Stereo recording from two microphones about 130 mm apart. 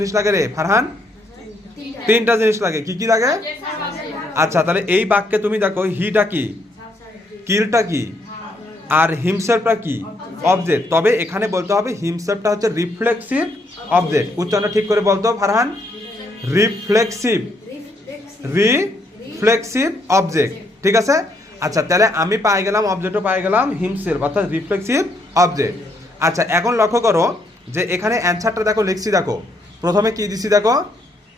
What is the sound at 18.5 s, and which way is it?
A man's voice, 20° right (ahead or behind).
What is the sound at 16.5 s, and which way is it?
A man's voice, 25° right (ahead or behind).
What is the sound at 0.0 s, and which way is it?
A man's voice, 25° right (ahead or behind).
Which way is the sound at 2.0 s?
15° right (ahead or behind).